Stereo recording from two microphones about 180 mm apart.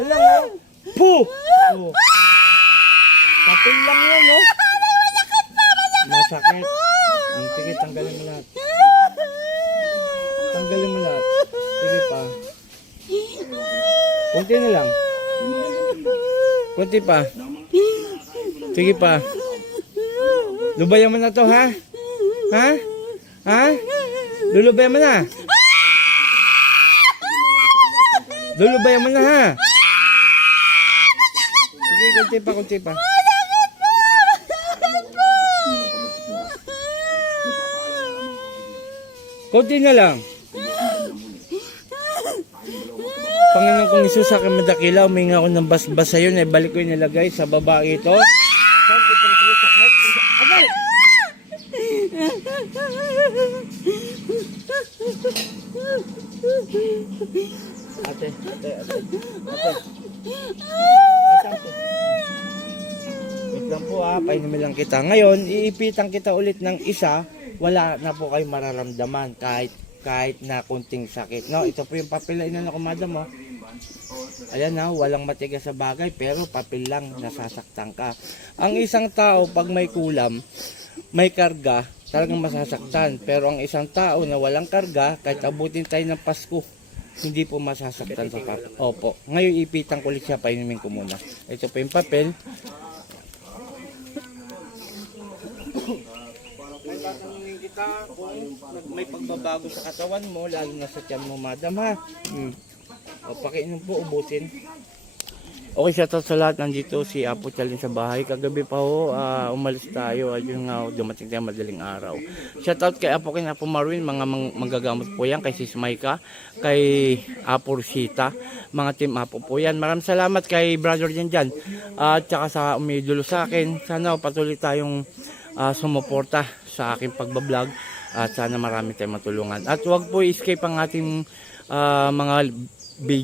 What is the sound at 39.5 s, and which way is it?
Speech, 80° left.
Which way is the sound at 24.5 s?
80° left.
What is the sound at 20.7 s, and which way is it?
Speech, 80° left.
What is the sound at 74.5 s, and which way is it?
A man's voice, 60° left (ahead or behind).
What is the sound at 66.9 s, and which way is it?
A man's voice, 65° left (ahead or behind).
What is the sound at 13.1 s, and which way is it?
Baby cry, 25° left (ahead or behind).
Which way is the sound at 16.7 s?
65° left (ahead or behind).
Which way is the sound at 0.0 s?
20° left (ahead or behind).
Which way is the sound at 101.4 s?
65° left (ahead or behind).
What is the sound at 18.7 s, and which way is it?
Speech, 50° left (ahead or behind).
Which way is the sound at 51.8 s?
10° left (ahead or behind).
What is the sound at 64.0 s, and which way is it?
Speech, 50° left (ahead or behind).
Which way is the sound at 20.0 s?
20° left (ahead or behind).